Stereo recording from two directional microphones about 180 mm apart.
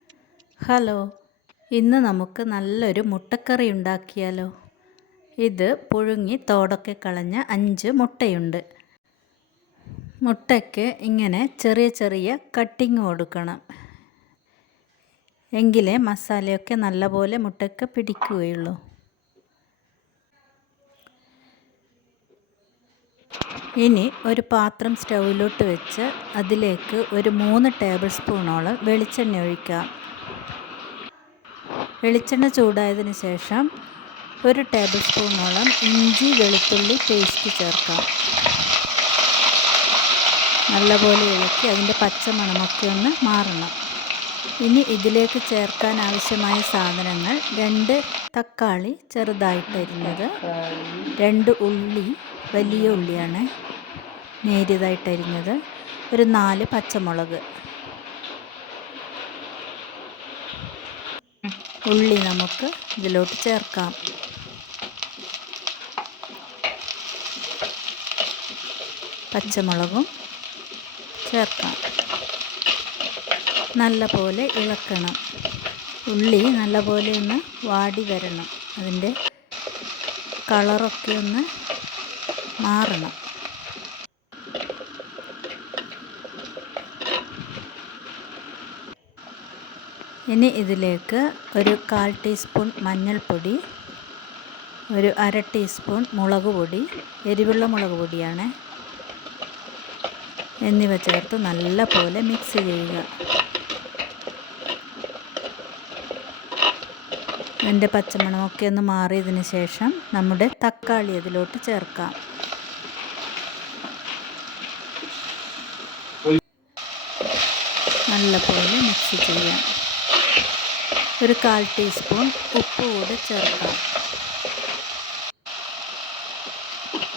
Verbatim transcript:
Hello, ഇന്ന് നമുക്ക് നല്ലൊരു മുട്ടക്കറി ഉണ്ടാക്കിയാലോ. ഇത് പുഴുങ്ങി തോടൊക്കെ കളഞ്ഞ അഞ്ച് മുട്ടയുണ്ട്. മുട്ടയ്ക്ക് ഇങ്ങനെ ചെറിയ ചെറിയ കട്ടിങ് കൊടുക്കണം, എങ്കിലേ മസാലയൊക്കെ നല്ലപോലെ മുട്ടയ്ക്ക് പിടിക്കുകയുള്ളൂ. ഇനി ഒരു പാത്രം സ്റ്റൗവിലോട്ട് വെച്ച് അതിലേക്ക് ഒരു മൂന്ന് ടേബിൾ സ്പൂണോളം വെളിച്ചെണ്ണ ഒഴിക്കാം. വെളിച്ചെണ്ണ ചൂടായതിന് ശേഷം ഒരു ടേബിൾ സ്പൂണോളം ഇഞ്ചി വെളുത്തുള്ളി പേസ്റ്റ് ചേർക്കാം. നല്ലപോലെ ഇളക്കി അതിൻ്റെ പച്ചമണമൊക്കെ ഒന്ന് മാറണം. ഇനി ഇതിലേക്ക് ചേർക്കാൻ ആവശ്യമായ സാധനങ്ങൾ: രണ്ട് തക്കാളി ചെറുതായിട്ടരിഞ്ഞത്, രണ്ട് ഉള്ളി വലിയ ഉള്ളിയാണ് നേരിയതായിട്ടരിഞ്ഞത്, ഒരു നാല് പച്ചമുളക്. ഉള്ളി നമുക്ക് ഇതിലോട്ട് ചേർക്കാം. പച്ചമുളകും ചേർക്കാം. നല്ലപോലെ ഇളക്കണം. ഉള്ളി നല്ലപോലെ ഒന്ന് വാടി വരണം, അതിൻ്റെ കളറൊക്കെ ഒന്ന് മാറണം. ഇനി ഇതിലേക്ക് ഒരു കാൽ ടീസ്പൂൺ മഞ്ഞൾപ്പൊടി, ഒരു അര ടീസ്പൂൺ മുളക് പൊടി, എരിവുള്ള മുളക് പൊടിയാണ്, എന്നിവ ചേർത്ത് നല്ലപോലെ മിക്സ് ചെയ്യുക. അതിൻ്റെ പച്ചമണമൊക്കെ ഒന്ന് മാറിയതിന് ശേഷം നമ്മുടെ തക്കാളി അതിലോട്ട് ചേർക്കാം. നല്ലപോലെ മിക്സ് ചെയ്യാം. ഒരു കാൽ ടീസ്പൂൺ ഉപ്പ് കൂടെ ചേർക്കാം.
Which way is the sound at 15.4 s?
70° left (ahead or behind).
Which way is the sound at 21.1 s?
70° left (ahead or behind).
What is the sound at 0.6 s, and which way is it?
A woman's voice, 70° left (ahead or behind).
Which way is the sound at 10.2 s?
65° left (ahead or behind).